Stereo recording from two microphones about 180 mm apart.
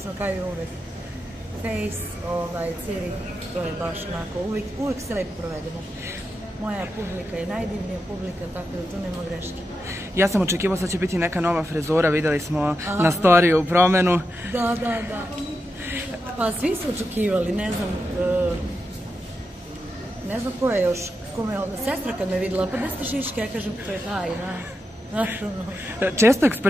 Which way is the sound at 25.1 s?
10° right (ahead or behind).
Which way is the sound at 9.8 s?
15° right (ahead or behind).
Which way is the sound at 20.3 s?
15° right (ahead or behind).